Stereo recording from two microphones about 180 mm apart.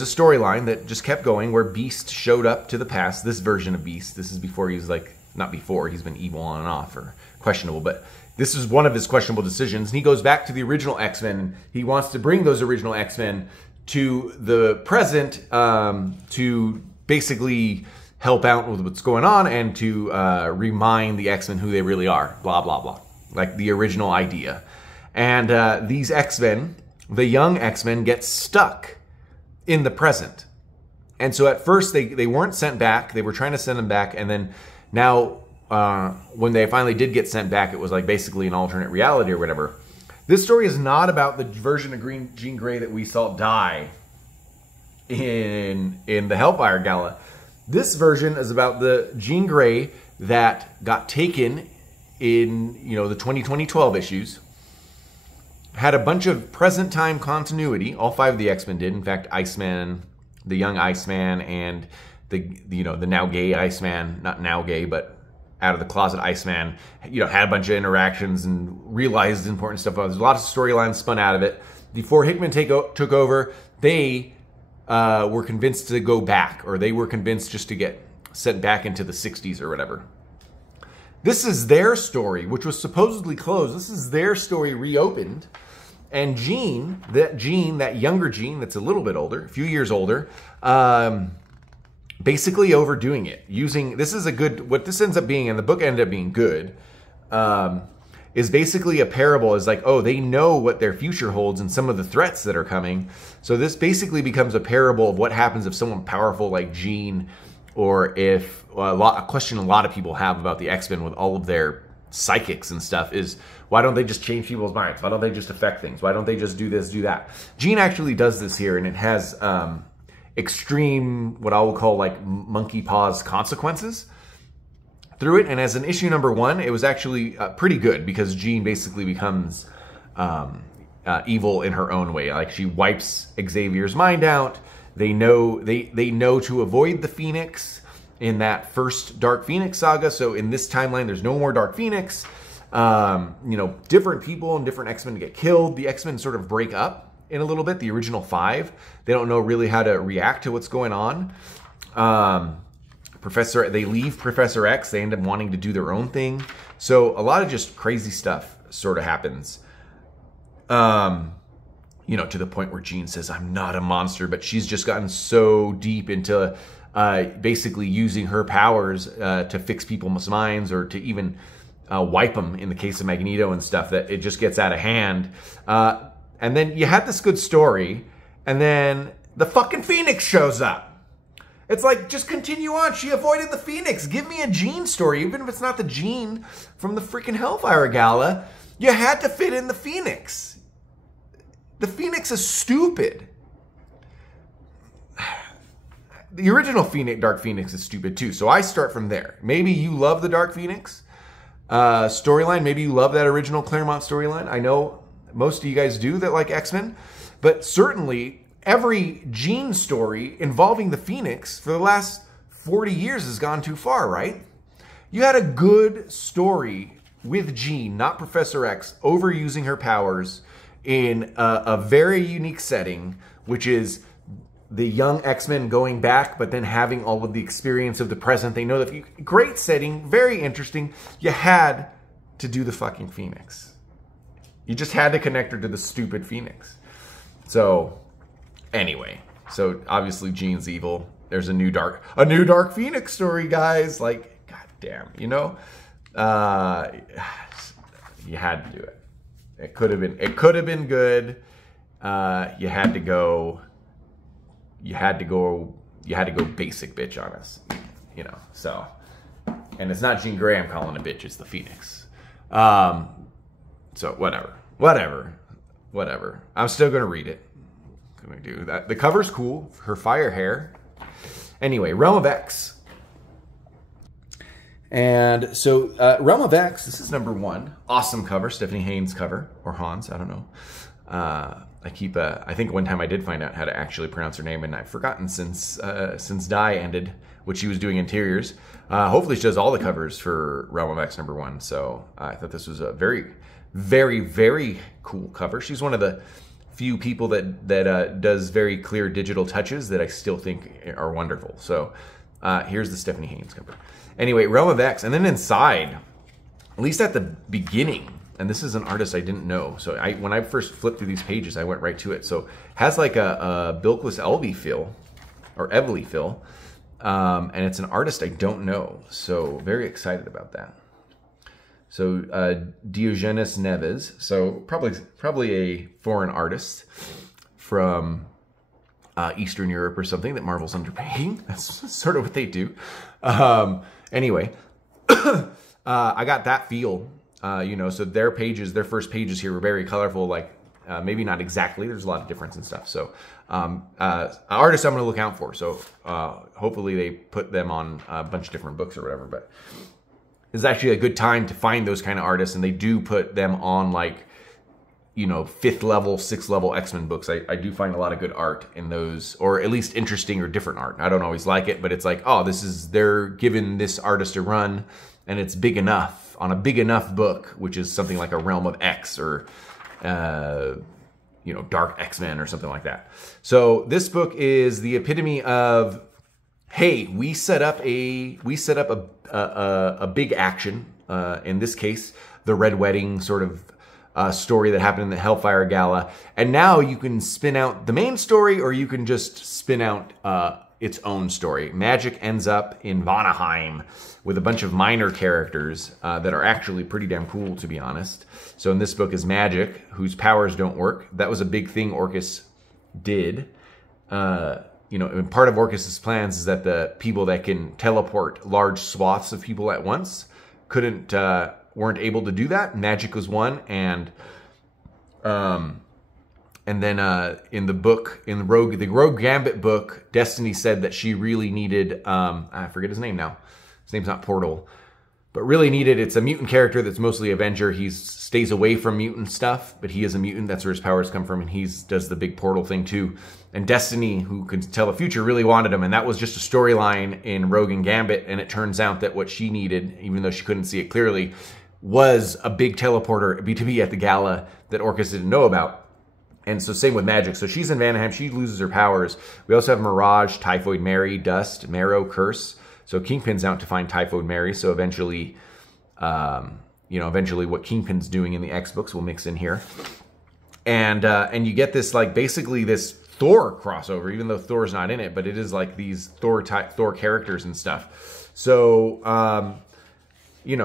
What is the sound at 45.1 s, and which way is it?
Speech, 5° left (ahead or behind).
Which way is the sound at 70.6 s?
5° right (ahead or behind).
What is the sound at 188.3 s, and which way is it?
Speech, 5° left (ahead or behind).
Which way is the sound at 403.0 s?
5° left (ahead or behind).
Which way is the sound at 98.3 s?
5° right (ahead or behind).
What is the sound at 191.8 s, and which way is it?
Speech, centre (ahead or behind).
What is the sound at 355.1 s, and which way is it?
Speech, 5° right (ahead or behind).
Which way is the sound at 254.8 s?
10° left (ahead or behind).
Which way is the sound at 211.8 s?
Centre (ahead or behind).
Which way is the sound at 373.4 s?
Centre (ahead or behind).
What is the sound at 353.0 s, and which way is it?
Speech, centre (ahead or behind).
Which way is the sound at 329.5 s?
5° right (ahead or behind).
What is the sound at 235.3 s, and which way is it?
Speech, 10° left (ahead or behind).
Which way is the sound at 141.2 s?
5° right (ahead or behind).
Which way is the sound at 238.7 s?
Centre (ahead or behind).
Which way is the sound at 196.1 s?
5° right (ahead or behind).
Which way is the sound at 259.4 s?
20° left (ahead or behind).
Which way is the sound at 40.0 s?
5° left (ahead or behind).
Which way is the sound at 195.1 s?
5° right (ahead or behind).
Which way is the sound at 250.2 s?
5° left (ahead or behind).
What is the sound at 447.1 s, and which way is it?
Speech, 15° right (ahead or behind).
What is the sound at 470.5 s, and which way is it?
Speech, 10° right (ahead or behind).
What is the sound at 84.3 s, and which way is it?
Speech, 15° left (ahead or behind).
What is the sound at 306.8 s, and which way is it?
Speech, centre (ahead or behind).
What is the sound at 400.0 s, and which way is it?
Speech, 5° right (ahead or behind).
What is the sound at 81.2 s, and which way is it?
Speech, centre (ahead or behind).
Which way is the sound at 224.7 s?
15° left (ahead or behind).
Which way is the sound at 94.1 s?
Centre (ahead or behind).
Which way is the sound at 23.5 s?
Centre (ahead or behind).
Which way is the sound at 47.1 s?
15° right (ahead or behind).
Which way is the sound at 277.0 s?
5° left (ahead or behind).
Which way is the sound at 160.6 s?
Centre (ahead or behind).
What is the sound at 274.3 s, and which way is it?
Speech, 10° left (ahead or behind).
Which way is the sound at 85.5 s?
10° right (ahead or behind).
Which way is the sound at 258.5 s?
20° left (ahead or behind).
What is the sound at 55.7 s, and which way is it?
A man's voice, centre (ahead or behind).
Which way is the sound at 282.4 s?
5° right (ahead or behind).